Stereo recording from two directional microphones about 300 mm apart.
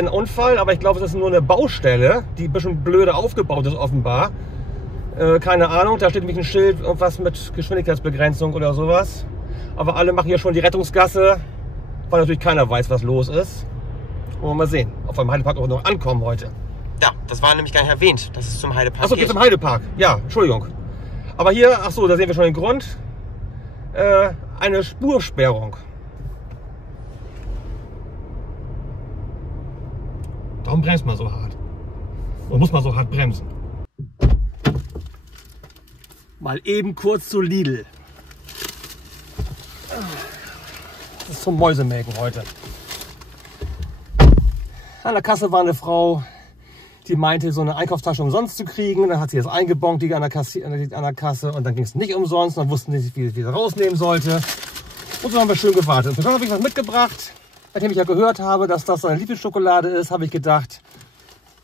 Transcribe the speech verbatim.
Ein Unfall, aber ich glaube, es ist nur eine Baustelle, die ein bisschen blöde aufgebaut ist offenbar. Äh, keine Ahnung, da steht nämlich ein Schild, irgendwas mit Geschwindigkeitsbegrenzung oder sowas. Aber alle machen hier schon die Rettungsgasse, weil natürlich keiner weiß, was los ist. Wollen wir mal sehen, ob wir im Heidepark auch noch ankommen heute. Ja, das war nämlich gar nicht erwähnt, dass es zum Heidepark Achso, geht. Achso, geht zum Heidepark. Ja, Entschuldigung. Aber hier, ach so, da sehen wir schon den Grund. Äh, eine Spursperrung. Darum bremst man so hart. Und muss man so hart bremsen. Mal eben kurz zu Lidl. Das ist zum Mäusemelken heute. An der Kasse war eine Frau, die meinte, so eine Einkaufstasche umsonst zu kriegen. Dann hat sie das eingebonkt, die an der, Kasse, an der Kasse. Und dann ging es nicht umsonst. Dann wussten nicht, wie sie rausnehmen sollte. Und so haben wir schön gewartet. Und dann habe ich was mitgebracht. Nachdem ich ja gehört habe, dass das so eine Lieblingsschokolade ist, habe ich gedacht,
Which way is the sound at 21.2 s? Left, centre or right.
Centre.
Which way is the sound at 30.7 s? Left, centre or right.
Centre.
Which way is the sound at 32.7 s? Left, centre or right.
Left.